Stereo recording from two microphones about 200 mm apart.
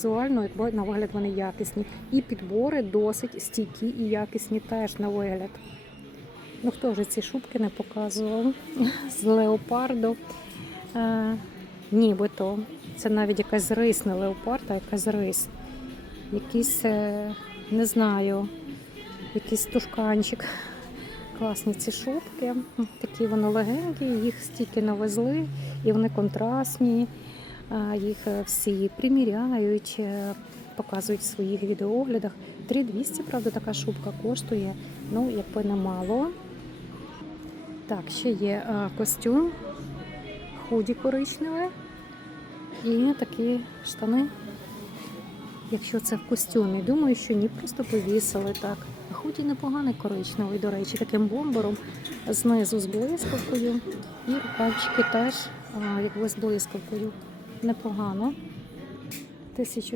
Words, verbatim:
Візуально, на вигляд, вони якісні. І підбори досить стійкі і якісні теж на вигляд. Ну, хто вже ці шубки не показував? З леопарду. Е, нібито. Це навіть якась рис, не леопард, а якась рис. Якийсь, е, не знаю, якийсь тушканчик. Класні ці шубки. Такі вони легенькі, їх стільки навезли. І вони контрастні. Їх всі приміряють, показують в своїх відеооглядах. три двісті, правда, така шубка коштує, ну, якби немало. Так, ще є костюм, худі коричневе і такі штани. Якщо це в костюмі, думаю, що ні, просто повісили так. Худі непоганий коричневий, до речі, таким бомбером, знизу з блискавкою. І рукавчики теж, якби з блискавкою. Непогано. тисяча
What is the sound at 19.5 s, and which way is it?
Speech, 20° left (ahead or behind).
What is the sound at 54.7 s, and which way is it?
Speech, 20° left (ahead or behind).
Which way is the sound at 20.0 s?
15° left (ahead or behind).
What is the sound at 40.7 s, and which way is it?
A woman's voice, 15° left (ahead or behind).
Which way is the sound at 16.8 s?
20° left (ahead or behind).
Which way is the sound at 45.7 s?
20° left (ahead or behind).